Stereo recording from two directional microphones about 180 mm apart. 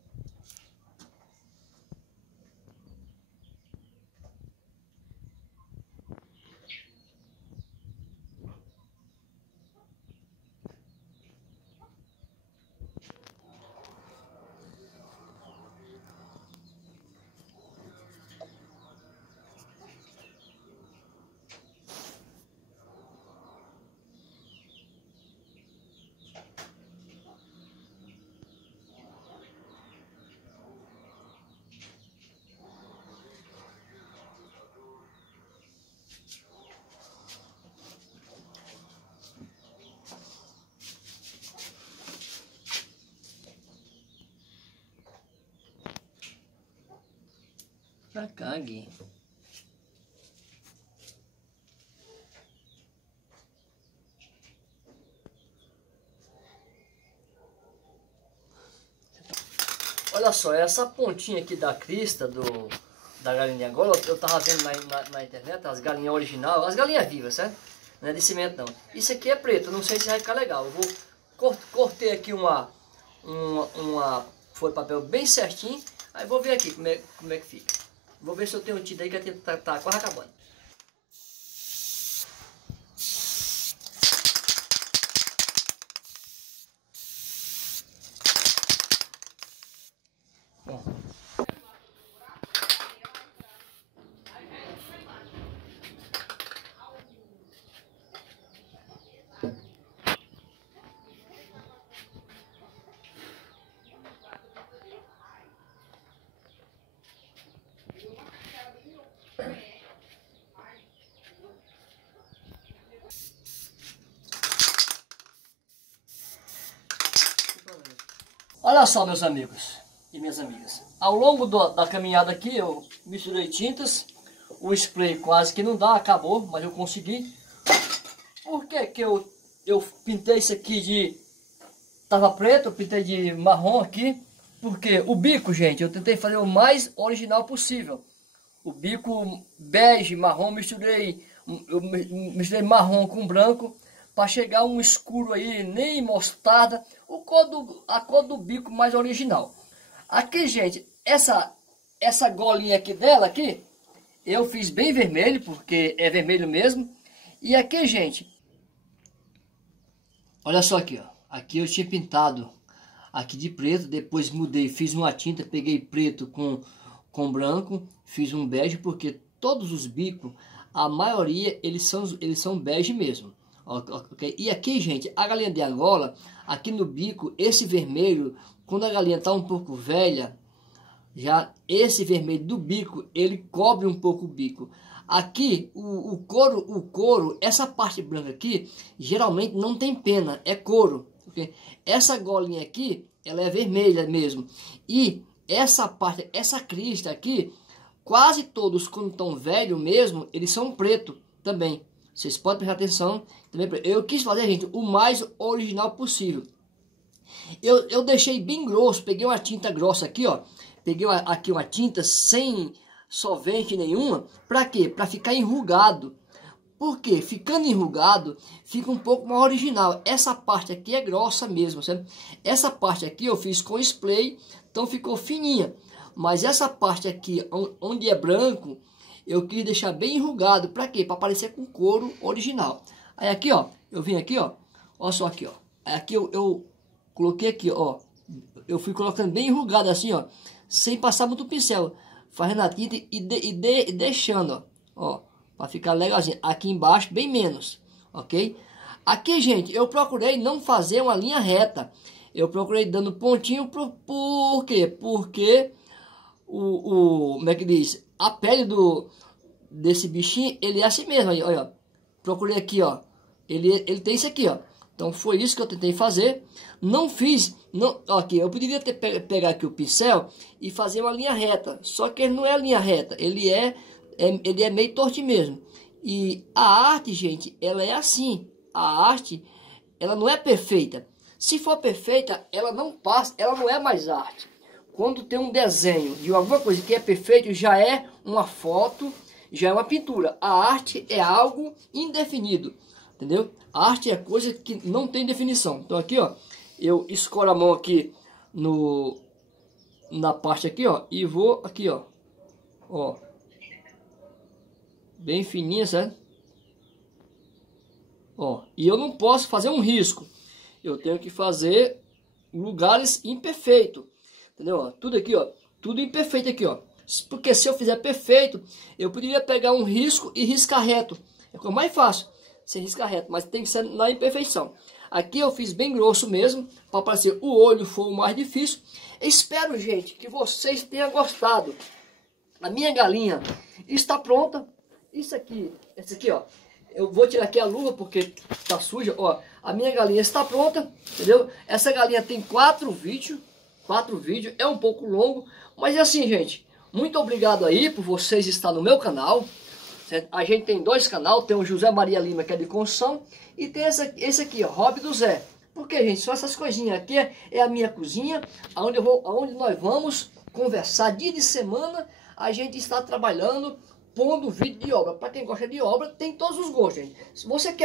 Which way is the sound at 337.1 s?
15° right (ahead or behind).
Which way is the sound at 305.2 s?
30° right (ahead or behind).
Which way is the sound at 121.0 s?
15° right (ahead or behind).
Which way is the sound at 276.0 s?
30° right (ahead or behind).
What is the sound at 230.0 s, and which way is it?
A woman's voice, 25° right (ahead or behind).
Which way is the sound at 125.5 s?
30° right (ahead or behind).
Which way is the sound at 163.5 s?
25° right (ahead or behind).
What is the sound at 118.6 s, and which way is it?
Speech, 20° right (ahead or behind).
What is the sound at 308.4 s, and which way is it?
Speech, 30° right (ahead or behind).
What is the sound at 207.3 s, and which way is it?
A woman's voice, 25° right (ahead or behind).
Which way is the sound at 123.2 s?
35° right (ahead or behind).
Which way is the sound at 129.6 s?
30° right (ahead or behind).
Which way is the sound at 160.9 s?
25° right (ahead or behind).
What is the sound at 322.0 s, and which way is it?
A woman's voice, 30° right (ahead or behind).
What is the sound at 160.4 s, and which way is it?
Speech, 25° right (ahead or behind).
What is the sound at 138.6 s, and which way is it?
A woman's voice, 50° right (ahead or behind).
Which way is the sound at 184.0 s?
30° right (ahead or behind).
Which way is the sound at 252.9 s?
30° right (ahead or behind).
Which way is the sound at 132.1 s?
35° right (ahead or behind).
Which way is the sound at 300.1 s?
30° right (ahead or behind).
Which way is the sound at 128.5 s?
20° right (ahead or behind).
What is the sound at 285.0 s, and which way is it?
Speech, 10° right (ahead or behind).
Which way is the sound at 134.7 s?
55° right (ahead or behind).